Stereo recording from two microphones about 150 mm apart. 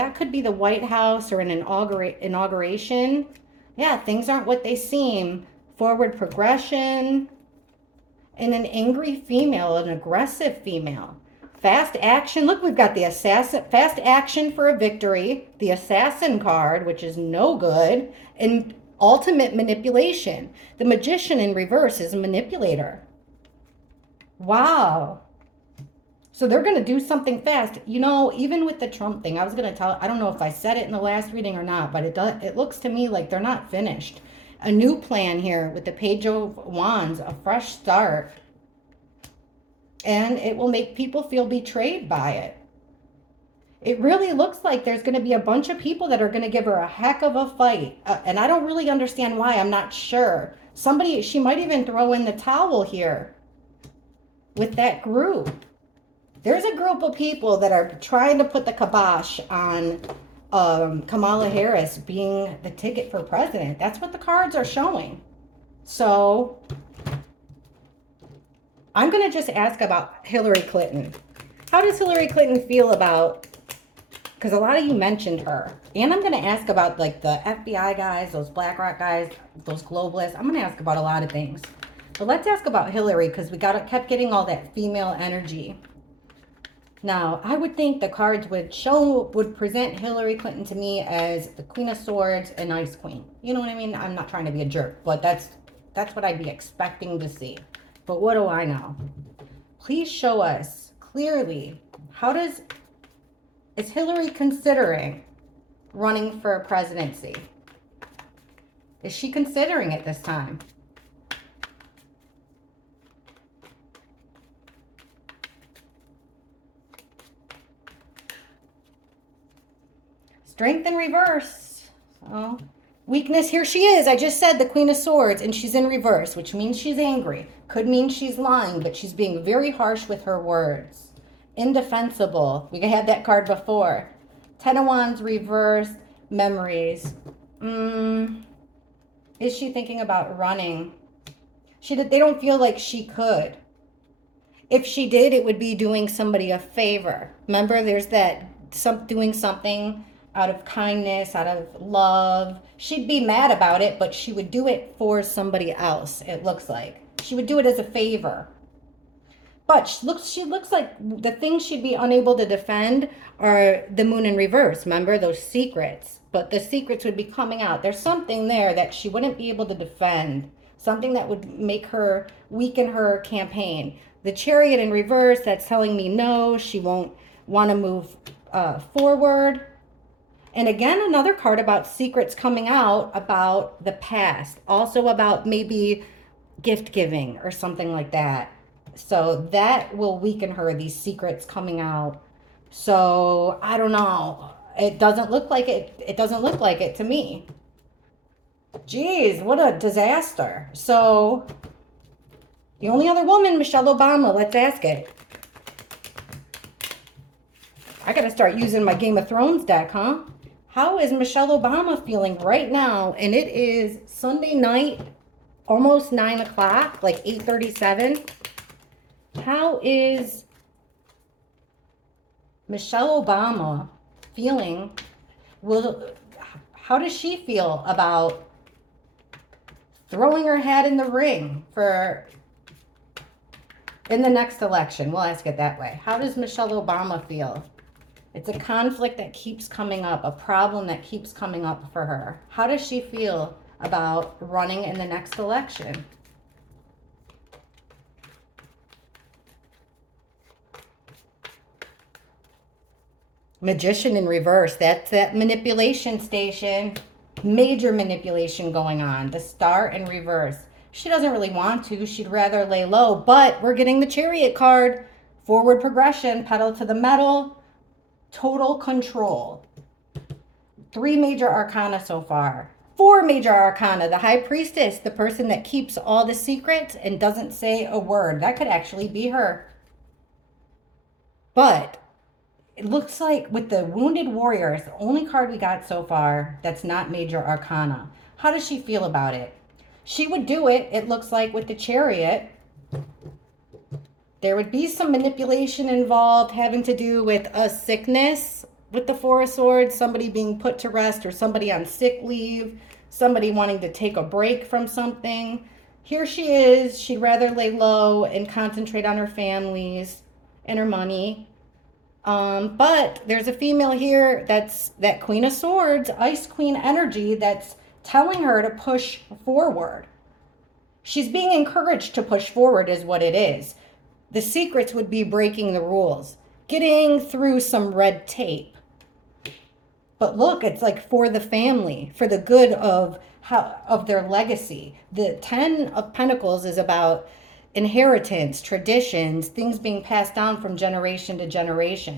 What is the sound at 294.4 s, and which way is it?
Speech, 40° right (ahead or behind).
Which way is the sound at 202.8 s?
40° right (ahead or behind).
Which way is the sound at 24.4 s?
45° right (ahead or behind).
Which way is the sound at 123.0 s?
45° right (ahead or behind).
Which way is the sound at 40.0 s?
45° right (ahead or behind).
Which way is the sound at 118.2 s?
10° left (ahead or behind).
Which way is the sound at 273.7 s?
50° right (ahead or behind).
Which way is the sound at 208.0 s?
55° right (ahead or behind).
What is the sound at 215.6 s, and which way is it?
Speech, 55° right (ahead or behind).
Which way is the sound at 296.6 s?
45° right (ahead or behind).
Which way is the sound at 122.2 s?
45° right (ahead or behind).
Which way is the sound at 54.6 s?
50° right (ahead or behind).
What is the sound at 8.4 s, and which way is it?
Speech, 50° right (ahead or behind).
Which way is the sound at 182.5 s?
45° right (ahead or behind).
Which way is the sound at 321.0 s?
40° right (ahead or behind).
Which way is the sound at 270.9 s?
35° right (ahead or behind).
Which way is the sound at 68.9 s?
45° right (ahead or behind).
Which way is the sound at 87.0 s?
35° right (ahead or behind).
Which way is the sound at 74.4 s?
60° right (ahead or behind).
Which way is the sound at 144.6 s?
45° right (ahead or behind).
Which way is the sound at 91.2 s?
35° right (ahead or behind).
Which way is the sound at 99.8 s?
40° right (ahead or behind).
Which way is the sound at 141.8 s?
40° right (ahead or behind).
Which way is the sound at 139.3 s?
40° right (ahead or behind).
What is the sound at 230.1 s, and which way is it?
Speech, 30° right (ahead or behind).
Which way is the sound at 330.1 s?
40° right (ahead or behind).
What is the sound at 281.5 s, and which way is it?
A woman's voice, 50° right (ahead or behind).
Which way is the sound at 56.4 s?
45° right (ahead or behind).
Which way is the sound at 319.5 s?
40° right (ahead or behind).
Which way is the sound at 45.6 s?
40° right (ahead or behind).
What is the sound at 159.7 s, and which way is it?
A woman's voice, 40° right (ahead or behind).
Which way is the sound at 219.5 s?
55° right (ahead or behind).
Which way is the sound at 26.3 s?
45° right (ahead or behind).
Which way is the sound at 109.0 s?
25° right (ahead or behind).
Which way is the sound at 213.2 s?
75° right (ahead or behind).